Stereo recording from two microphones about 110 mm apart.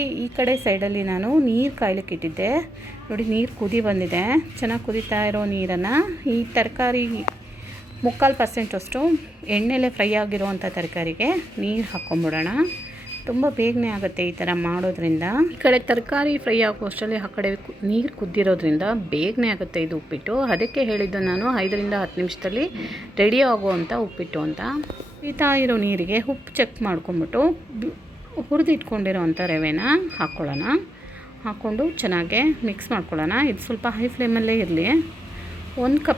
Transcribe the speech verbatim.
ಈ ಕಡೆ ಸೈಡಲ್ಲಿ ನಾನು ನೀರು ಕಾಯ್ಲಿಕ್ಕೆ ಇಟ್ಟಿದ್ದೆ ನೋಡಿ. ನೀರು ಕುದಿ ಬಂದಿದೆ. ಚೆನ್ನಾಗಿ ಕುದೀತಾ ಇರೋ ನೀರನ್ನು ಈ ತರಕಾರಿ ಮುಕ್ಕಾಲು ಪರ್ಸೆಂಟ್ ಅಷ್ಟು ಎಣ್ಣೆಲೆ ಫ್ರೈ ಆಗಿರುವಂಥ ತರಕಾರಿಗೆ ನೀರು ಹಾಕ್ಕೊಂಬಿಡೋಣ. ತುಂಬ ಬೇಗನೆ ಆಗುತ್ತೆ ಈ ಥರ ಮಾಡೋದ್ರಿಂದ. ಈ ಕಡೆ ತರಕಾರಿ ಫ್ರೈ ಆಗೋ ಅಷ್ಟರಲ್ಲಿ ಆ ಕಡೆ ನೀರು ಕುದ್ದಿರೋದ್ರಿಂದ ಬೇಗನೆ ಆಗುತ್ತೆ ಇದು ಉಪ್ಪಿಟ್ಟು. ಅದಕ್ಕೆ ಹೇಳಿದ್ದು ನಾನು ಐದರಿಂದ ಹತ್ತು ನಿಮಿಷದಲ್ಲಿ ರೆಡಿ ಆಗುವಂಥ ಉಪ್ಪಿಟ್ಟು ಅಂತ. ಕುದೀತಾ ಇರೋ ನೀರಿಗೆ ಉಪ್ಪು ಚೆಕ್ ಮಾಡ್ಕೊಂಬಿಟ್ಟು ಹುರಿದಿಟ್ಕೊಂಡಿರೋ ಅಂಥ ರವೆನ ಹಾಕ್ಕೊಳ್ಳೋಣ. ಹಾಕ್ಕೊಂಡು ಚೆನ್ನಾಗೆ ಮಿಕ್ಸ್ ಮಾಡ್ಕೊಳ್ಳೋಣ. ಇದು ಸ್ವಲ್ಪ ಹೈ ಫ್ಲೇಮಲ್ಲೇ ಇರಲಿ. ಒಂದು ಕಪ್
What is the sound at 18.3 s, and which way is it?
Speech, 10° right (ahead or behind).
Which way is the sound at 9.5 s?
10° right (ahead or behind).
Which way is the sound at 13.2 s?
20° right (ahead or behind).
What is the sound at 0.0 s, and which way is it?
Speech, 25° right (ahead or behind).